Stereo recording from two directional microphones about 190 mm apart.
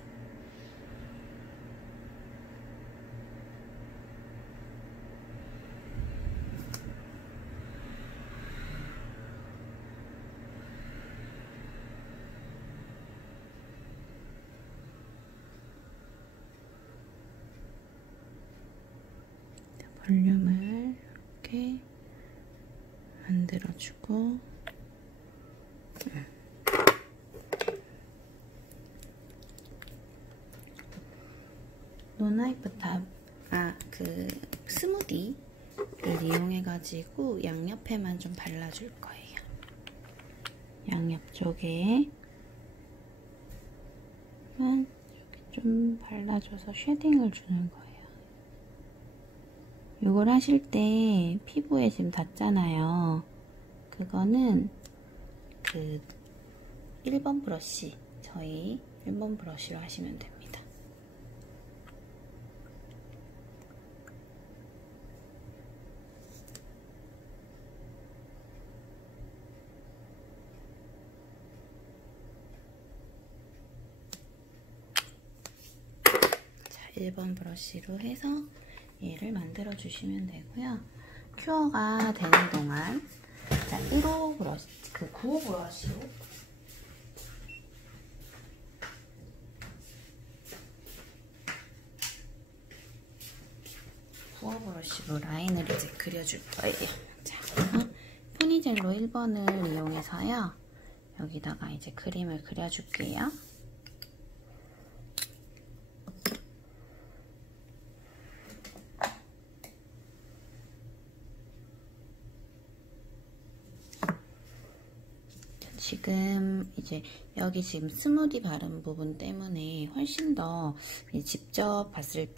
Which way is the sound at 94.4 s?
30° right (ahead or behind).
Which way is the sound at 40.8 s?
35° right (ahead or behind).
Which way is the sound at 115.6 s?
30° right (ahead or behind).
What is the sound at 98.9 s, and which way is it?
Speech, 20° right (ahead or behind).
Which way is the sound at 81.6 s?
20° right (ahead or behind).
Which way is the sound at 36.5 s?
40° right (ahead or behind).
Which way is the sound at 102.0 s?
25° right (ahead or behind).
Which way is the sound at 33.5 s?
45° right (ahead or behind).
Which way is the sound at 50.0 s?
30° right (ahead or behind).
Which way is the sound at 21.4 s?
55° right (ahead or behind).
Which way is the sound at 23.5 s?
55° right (ahead or behind).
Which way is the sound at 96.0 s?
50° right (ahead or behind).